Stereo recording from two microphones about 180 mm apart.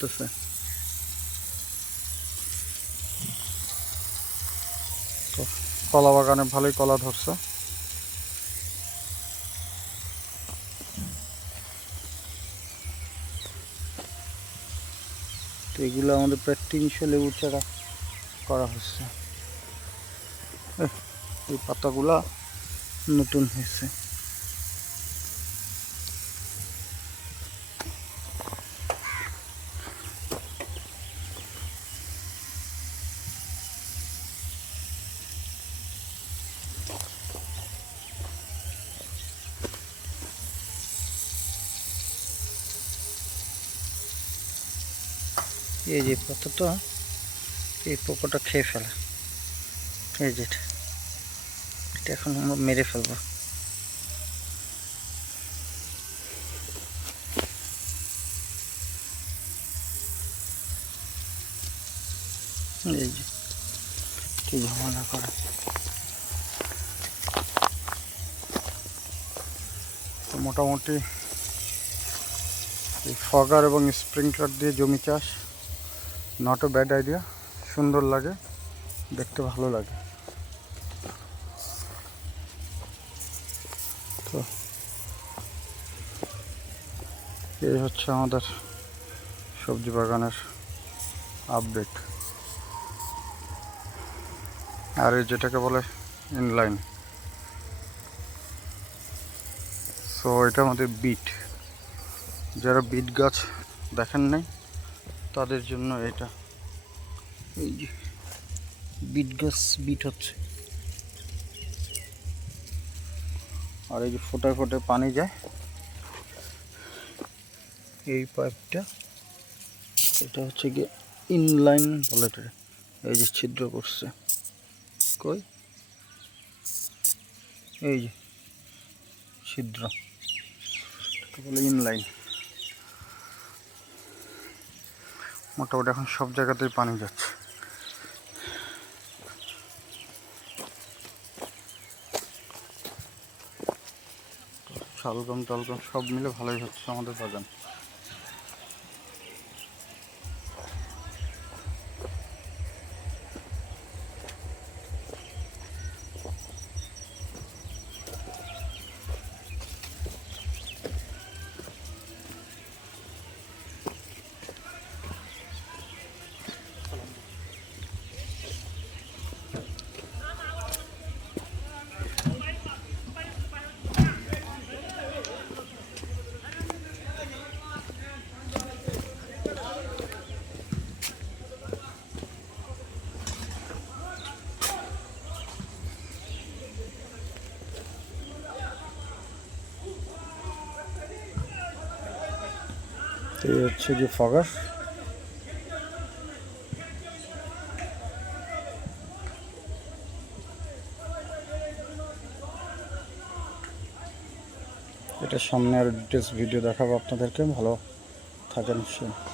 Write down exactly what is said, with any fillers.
করতেছে। তো কলা বাগানে ভালোই কলা ধরছে। তো এগুলো আমাদের প্রায় তিনশো লেবুর চারা করা হচ্ছে। এই পাতাগুলা নতুন হয়েছে। এই যে পাতাটা, এই পোকাটা খেয়ে ফেলে, এই যেটা, এটা এখন আমরা মেরে ফেলবো। এই যে কি ঝামেলা করে। তো মোটামুটি এই ফগার এবং স্প্রিংকলার দিয়ে জমি চাষ নট এ ব্যাড আইডিয়া, সুন্দর লাগে, দেখতে ভালো লাগে। তো এই হচ্ছে আমাদের সবজি বাগানের আপডেট। আর এই যেটাকে বলে ইনলাইন, সো এটা আমাদের বিট। যারা বিট গাছ দেখেন নাই তাদের জন্য এটা। এই যে বিট গাছ বিট হচ্ছে, আর এই যে ফোটায় ফোটায় পানি যায়, এই পাইপটা, এটা হচ্ছে গিয়ে ইনলাইন বলে। এই যে ছিদ্র করছে, কই এই যে ছিদ্র, বলে ইনলাইন। মোটামুটি এখন সব জায়গাতেই পানি যাচ্ছে। শালগম টালগম সব মিলে ভালোই হচ্ছে আমাদের বাগান। এই হচ্ছে যে ফগার, এটা সামনে আর ডিটেলস ভিডিও দেখাবো আপনাদেরকে। ভালো থাকেন।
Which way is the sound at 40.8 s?
25° left (ahead or behind).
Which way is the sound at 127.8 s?
5° left (ahead or behind).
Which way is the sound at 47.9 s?
10° right (ahead or behind).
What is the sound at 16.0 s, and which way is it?
Speech, 15° right (ahead or behind).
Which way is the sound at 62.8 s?
5° left (ahead or behind).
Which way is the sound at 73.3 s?
5° right (ahead or behind).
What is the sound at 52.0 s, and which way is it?
Speech, centre (ahead or behind).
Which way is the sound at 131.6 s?
10° left (ahead or behind).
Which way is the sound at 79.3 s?
15° left (ahead or behind).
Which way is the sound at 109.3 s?
15° right (ahead or behind).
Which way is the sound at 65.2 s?
10° right (ahead or behind).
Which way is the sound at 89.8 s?
5° right (ahead or behind).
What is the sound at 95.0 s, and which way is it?
Speech, centre (ahead or behind).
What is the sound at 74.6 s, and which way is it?
Speech, 15° left (ahead or behind).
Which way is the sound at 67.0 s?
15° left (ahead or behind).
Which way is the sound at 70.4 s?
5° right (ahead or behind).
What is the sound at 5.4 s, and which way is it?
Speech, 5° right (ahead or behind).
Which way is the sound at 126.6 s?
55° left (ahead or behind).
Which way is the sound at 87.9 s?
5° left (ahead or behind).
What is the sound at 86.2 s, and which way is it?
Vehicle, 10° right (ahead or behind).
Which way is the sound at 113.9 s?
10° left (ahead or behind).